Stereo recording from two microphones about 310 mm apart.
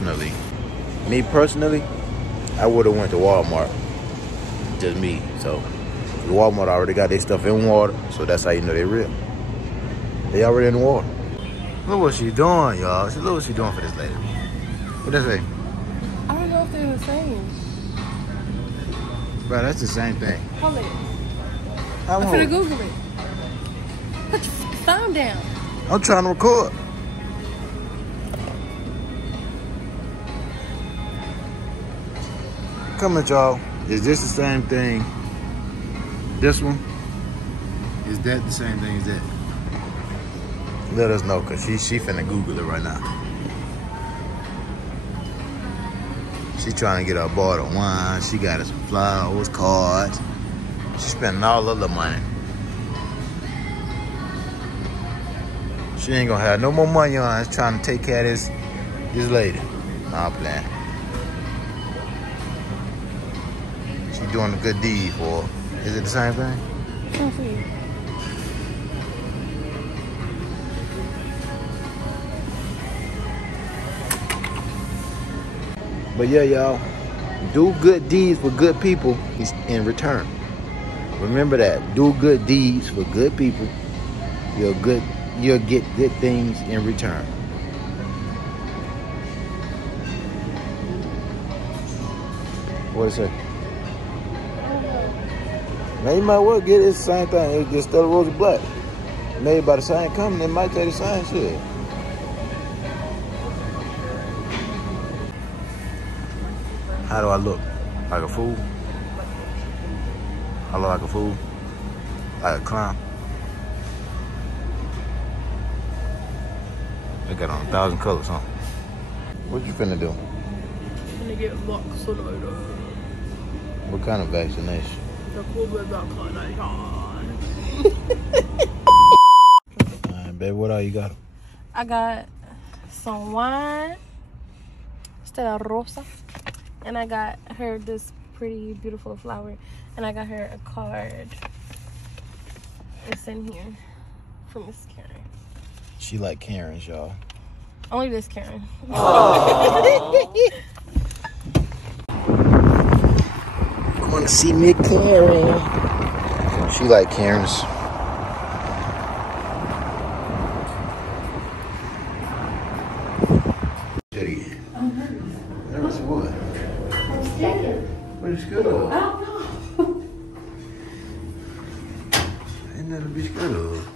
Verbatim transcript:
Personally, me personally, I would have went to Walmart. Just me. So Walmart already got their stuff in water, so that's how you know they real. They already in the water. Look what she doing, y'all. Look what she doing for this lady. What that say? I don't know if they're the same. Bro, that's the same thing. Hold it. I'm, I'm finna Google it. Put your phone down. I'm trying to record. Comment, y'all. Is this the same thing? This one? Is that the same thing as that? Let us know, cause she she finna Google it right now. She trying to get her bottle of wine. She got us some flowers, cards. She spending all of the money. She ain't gonna have no more money on us trying to take care of this this lady. Nah, I'm playing. She doing a good deed for her. Is it the same thing? Can't see. But yeah, y'all, do good deeds for good people in return. Remember that. Do good deeds for good people. You'll good. You'll get good things in return. What is it? Now you might well get it. It's the same thing. It's just Stella Rosa Black. Made by the same company. It might take the same shit. How do I look? Like a fool? I look like a fool? Like a clown? They got on a thousand colors, huh? What you finna do? I'm finna get vaccinated. What kind of vaccination? The COVID vaccination. Alright, baby, what all you got? I got some wine, Stella Rosa, and I got her this pretty, beautiful flower, and I got her a card. It's in here from Miss Karen. She like Karens, y'all. Only this Karen. Going to see me Karen. She like Karens. I'm nervous. Nervous what? I'm scared. What are you scared of? I don't know. Ain't nothing to be scared of.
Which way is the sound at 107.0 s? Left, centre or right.
Centre.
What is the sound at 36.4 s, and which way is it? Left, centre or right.
Speech, centre.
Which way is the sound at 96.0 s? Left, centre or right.
Centre.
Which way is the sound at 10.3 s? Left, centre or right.
Centre.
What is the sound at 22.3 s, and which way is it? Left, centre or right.
Speech, right.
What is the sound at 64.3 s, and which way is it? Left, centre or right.
Speech, centre.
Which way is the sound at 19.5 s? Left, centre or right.
Centre.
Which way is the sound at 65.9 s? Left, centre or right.
Centre.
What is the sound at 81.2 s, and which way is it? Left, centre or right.
Speech, centre.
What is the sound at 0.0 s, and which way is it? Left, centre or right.
Speech, centre.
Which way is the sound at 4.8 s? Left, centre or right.
Centre.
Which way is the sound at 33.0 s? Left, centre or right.
Centre.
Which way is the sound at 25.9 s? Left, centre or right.
Centre.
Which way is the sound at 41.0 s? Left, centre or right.
Centre.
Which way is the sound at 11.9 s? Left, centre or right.
Centre.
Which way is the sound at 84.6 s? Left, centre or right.
Centre.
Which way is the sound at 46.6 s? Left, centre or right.
Centre.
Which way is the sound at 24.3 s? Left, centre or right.
Right.